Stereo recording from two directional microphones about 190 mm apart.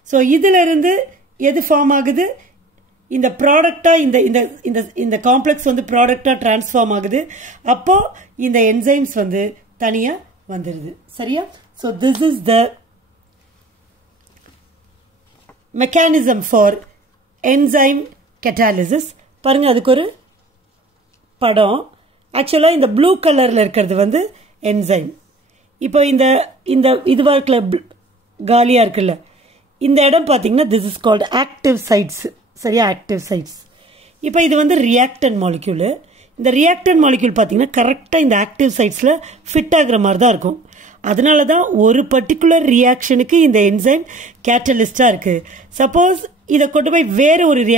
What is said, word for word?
So இதுல இருந்து எது ஃபார்ம் ஆகுது, இந்த ப்ராடக்டா இந்த இந்த இந்த காம்ப்ளெக்ஸ் வந்து ப்ராடக்டா டிரான்ஸ்ஃபார்ம் ஆகுது. அப்போ இந்த என்சைம்ஸ் வந்து தனியா வந்துருது. சரியா? So this is the mechanism for enzyme catalysis. பாருங்க, அதுக்கு ஒரு படம். ஆக்சுவலா இந்த ப்ளூ கலர்ல இருக்கிறது வந்து என்சைம். இப்போ இந்த இந்த இதுவா இருக்குல்ல, காலியா இருக்குல்ல, இந்த இடம் பார்த்தீங்கன்னா this is called active sides. சரியா? Active sides. இப்போ இது வந்து ரியாக்டன் மாலிக்யூல். இந்த ரியாக்டன் மாலிக்யூல் பார்த்தீங்கன்னா கரெக்டாக இந்த ஆக்டிவ் சைட்ஸில் ஃபிட் ஆகிற மாதிரி தான் இருக்கும். அதனால தான் ஒரு பர்டிகுலர் ரியாக்ஷனுக்கு இந்த என்சைம் கேட்டலிஸ்டாக இருக்குது. சப்போஸ் இதை கொண்டு போய் வேறு ஒரு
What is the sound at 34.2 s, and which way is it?
A woman's voice, 40° right (ahead or behind).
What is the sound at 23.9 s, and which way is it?
A woman's voice, 35° right (ahead or behind).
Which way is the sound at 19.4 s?
30° right (ahead or behind).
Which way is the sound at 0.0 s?
40° right (ahead or behind).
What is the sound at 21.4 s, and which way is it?
Speech, 30° right (ahead or behind).